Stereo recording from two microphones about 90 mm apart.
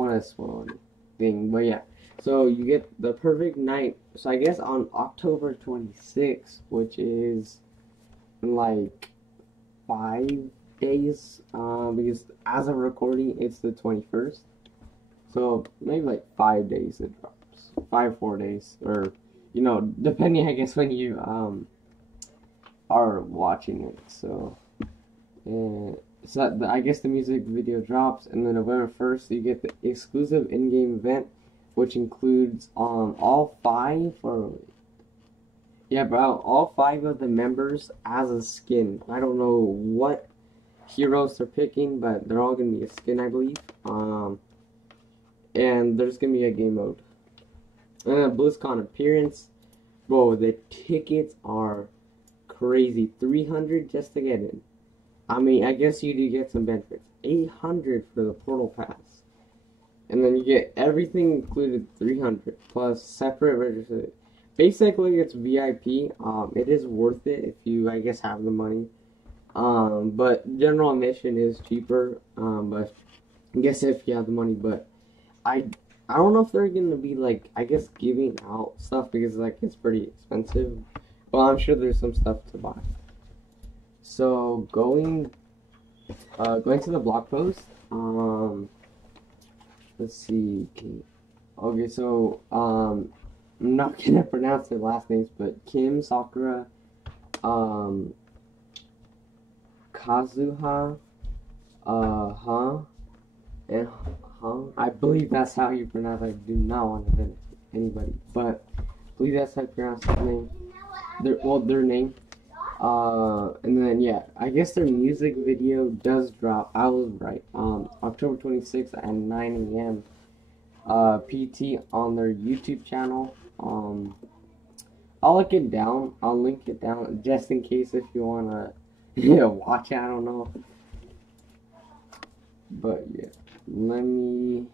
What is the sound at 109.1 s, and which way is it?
Speech, 40° right (ahead or behind).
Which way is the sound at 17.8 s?
10° left (ahead or behind).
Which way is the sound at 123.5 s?
30° right (ahead or behind).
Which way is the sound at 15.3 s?
35° right (ahead or behind).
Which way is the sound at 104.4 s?
35° right (ahead or behind).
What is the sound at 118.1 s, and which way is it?
Speech, 40° right (ahead or behind).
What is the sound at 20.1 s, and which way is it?
Speech, 40° right (ahead or behind).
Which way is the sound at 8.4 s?
30° right (ahead or behind).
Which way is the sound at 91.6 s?
30° right (ahead or behind).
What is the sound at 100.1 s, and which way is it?
Speech, 40° right (ahead or behind).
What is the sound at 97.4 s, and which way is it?
Speech, 30° right (ahead or behind).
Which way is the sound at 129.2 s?
35° right (ahead or behind).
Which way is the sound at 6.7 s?
30° right (ahead or behind).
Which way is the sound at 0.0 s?
35° right (ahead or behind).